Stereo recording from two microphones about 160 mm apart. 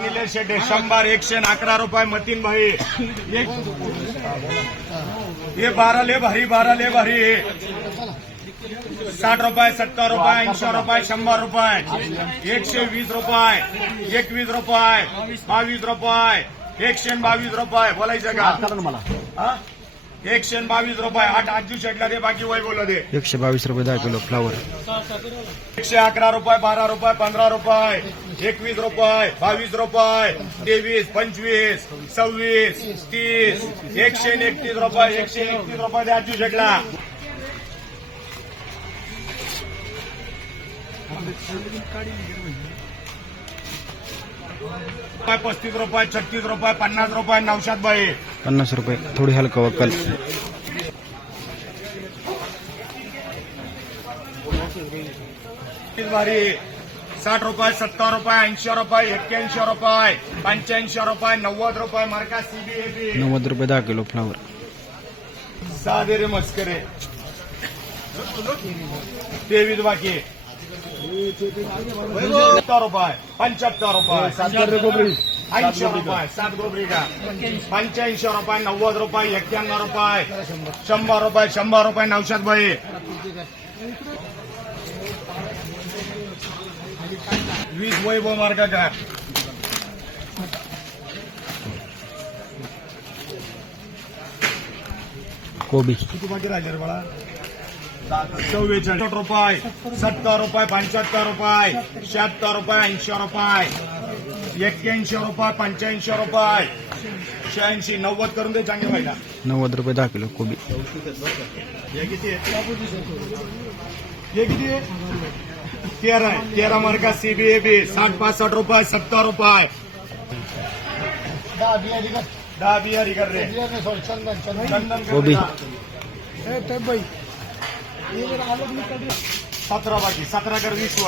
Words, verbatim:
शंभर एकशे अकरा रुपये मतीन भाई ये बारह ले भारी बारह ले भारी साठ रुपये सत्तर रुपये ऐंशी रुपये शंभर रुपये एकशे वीस रुपये एकवीस रुपये बावीस रुपये एकशे बावीस रुपये बोलायचं का एकशे बावीस रुपये आठ आजू शेटला दे बाकी वय बोला दे एकशे बावीस रुपये दहा किलो फ्लावर एकशे अकरा रुपये बारा रुपये पंधरा रुपये एकवीस रुपये बावीस रुपये तेवीस पंचवीस सव्वीस तीस एकशे एकतीस रुपये एकशे एकतीस रुपये दे आजू शेटला पस्तीस रुपये छत्तीस रुपये पन्नास रुपये नौशाद भाई पन्नास रुपये थोड़ी हल्का वक्कल भारी साठ रुपये सत्तर रुपये ऐंशी रुपये एक्क्याऐंशी रुपये पंच्याऐंशी रुपये नव्वद रुपये मार्का सीबीएबी नव्वद रुपये दहा किलो फ्लावर साधे रे मस्करे तेवीस बाकी सत्तर रुपये पंच्याहत्तर रुपये ऐंशी रुपये सात गोबरी का पंच्याऐंशी रुपये नव्वद रुपये एक्क्याण्णव रुपये शंभर रुपये शंभर रुपये नौशाद भाई वीस वैभव मार्ग का कोबी किती बाकी राहिले बाळा चौवेचाळीस रुपये सत्तर रुपये पंच्याहत्तर रुपये शहात्तर रुपये ऐंशी रुपये एक्क्याऐंशी रुपये पंच्याऐंशी रुपये शहाऐंशी नव्वद करून दे चांगले व्हायला नव्वद रुपये दहा किलो कोबी हे किती हे किती तेरा तेरा मार्का सीबीएबी साठ पासष्ट रुपये सत्तर रुपये दहा बिहारी कर दहा बिहारी कर रे चंदन कोबी सतरा बाकी सतरा कर वीस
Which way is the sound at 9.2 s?
5° left (ahead or behind).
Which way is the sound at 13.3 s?
10° left (ahead or behind).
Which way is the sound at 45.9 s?
10° left (ahead or behind).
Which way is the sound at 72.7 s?
5° right (ahead or behind).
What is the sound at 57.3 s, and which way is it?
A man's voice, 10° left (ahead or behind).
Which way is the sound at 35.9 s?
10° right (ahead or behind).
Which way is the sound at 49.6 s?
10° left (ahead or behind).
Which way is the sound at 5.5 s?
Centre (ahead or behind).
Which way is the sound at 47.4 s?
Centre (ahead or behind).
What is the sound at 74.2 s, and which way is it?
Speech, 5° left (ahead or behind).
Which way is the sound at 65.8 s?
10° right (ahead or behind).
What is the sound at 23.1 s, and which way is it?
A man's voice, 15° left (ahead or behind).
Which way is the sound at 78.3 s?
5° right (ahead or behind).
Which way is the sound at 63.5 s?
25° left (ahead or behind).